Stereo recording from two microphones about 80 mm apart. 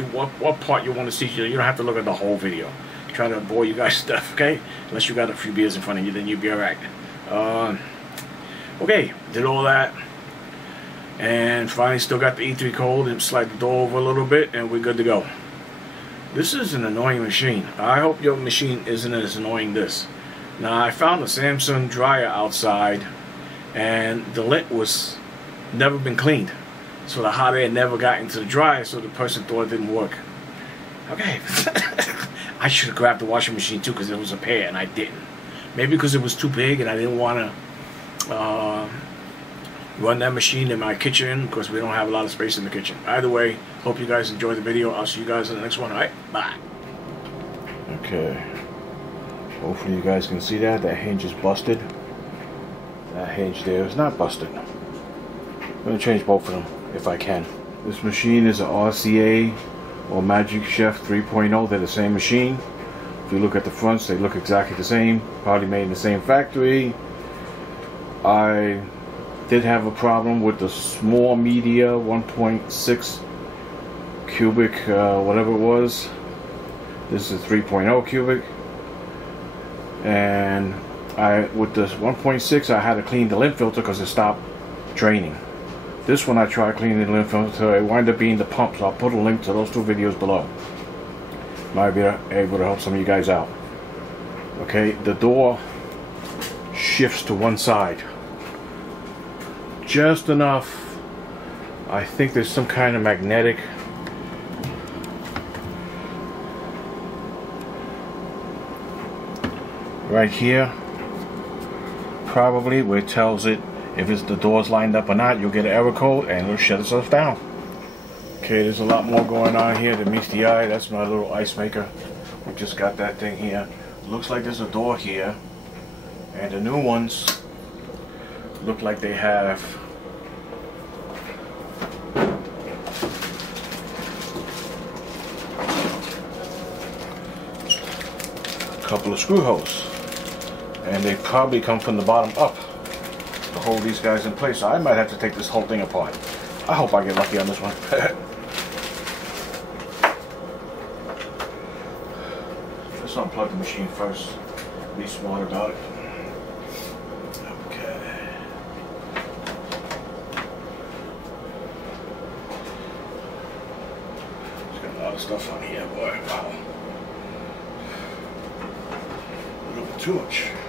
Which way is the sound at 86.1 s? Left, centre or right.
Centre.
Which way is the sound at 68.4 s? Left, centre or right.
Centre.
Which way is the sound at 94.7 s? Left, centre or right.
Centre.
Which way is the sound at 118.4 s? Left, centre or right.
Right.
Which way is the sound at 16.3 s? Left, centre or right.
Centre.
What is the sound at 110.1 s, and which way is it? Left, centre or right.
Speech, centre.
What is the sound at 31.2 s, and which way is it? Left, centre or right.
Speech, centre.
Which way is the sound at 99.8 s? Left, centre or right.
Centre.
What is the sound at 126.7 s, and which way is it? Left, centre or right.
Speech, centre.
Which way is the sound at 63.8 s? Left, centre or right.
Centre.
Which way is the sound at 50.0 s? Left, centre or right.
Left.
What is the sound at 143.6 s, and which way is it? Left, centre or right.
Speech, centre.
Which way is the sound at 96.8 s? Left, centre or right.
Centre.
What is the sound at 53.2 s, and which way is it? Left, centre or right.
A man's voice, centre.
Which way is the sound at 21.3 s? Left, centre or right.
Centre.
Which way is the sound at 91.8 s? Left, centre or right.
Centre.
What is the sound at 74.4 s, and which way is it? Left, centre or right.
Speech, centre.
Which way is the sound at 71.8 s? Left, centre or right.
Centre.